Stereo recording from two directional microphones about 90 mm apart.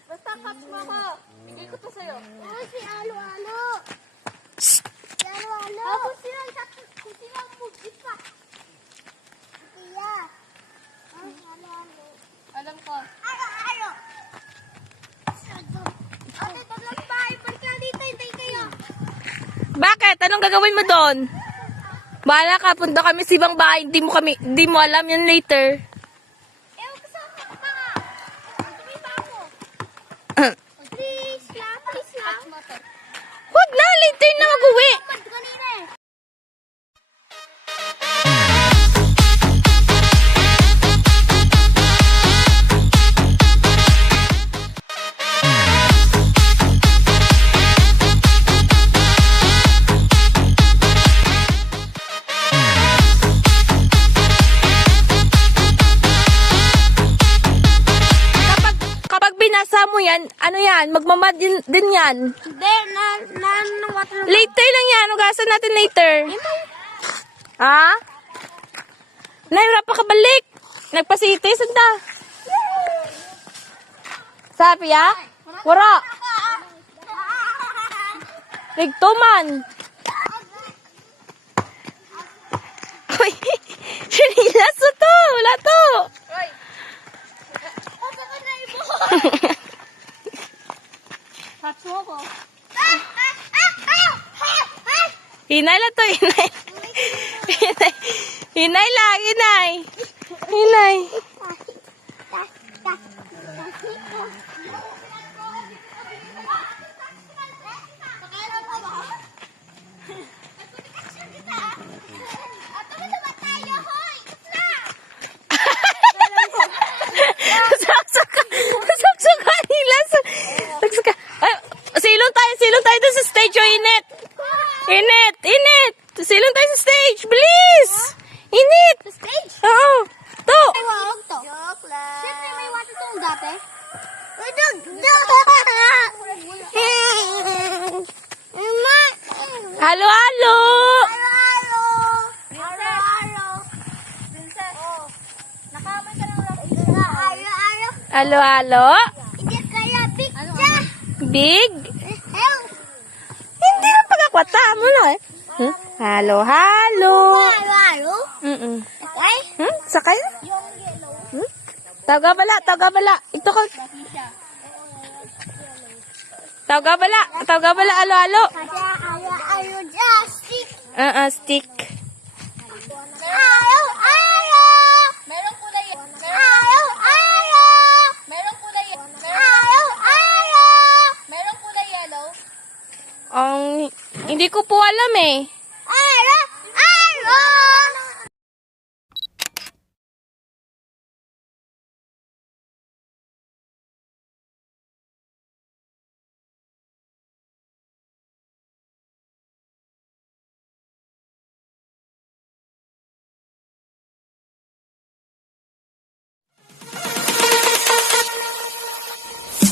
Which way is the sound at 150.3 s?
20° right (ahead or behind).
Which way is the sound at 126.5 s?
15° left (ahead or behind).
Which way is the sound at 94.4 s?
20° right (ahead or behind).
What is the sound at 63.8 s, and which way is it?
Speech, 15° right (ahead or behind).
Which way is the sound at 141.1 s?
35° right (ahead or behind).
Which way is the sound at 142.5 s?
20° right (ahead or behind).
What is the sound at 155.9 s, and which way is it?
Speech, 25° right (ahead or behind).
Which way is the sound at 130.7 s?
20° right (ahead or behind).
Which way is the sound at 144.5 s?
25° right (ahead or behind).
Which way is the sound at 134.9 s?
45° left (ahead or behind).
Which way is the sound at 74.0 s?
Centre (ahead or behind).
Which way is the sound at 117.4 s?
Centre (ahead or behind).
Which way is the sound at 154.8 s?
40° right (ahead or behind).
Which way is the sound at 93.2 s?
20° left (ahead or behind).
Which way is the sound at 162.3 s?
35° left (ahead or behind).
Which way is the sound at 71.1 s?
5° right (ahead or behind).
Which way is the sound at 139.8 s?
Centre (ahead or behind).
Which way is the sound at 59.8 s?
10° right (ahead or behind).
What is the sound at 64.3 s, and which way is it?
A woman's voice, centre (ahead or behind).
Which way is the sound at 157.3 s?
90° right.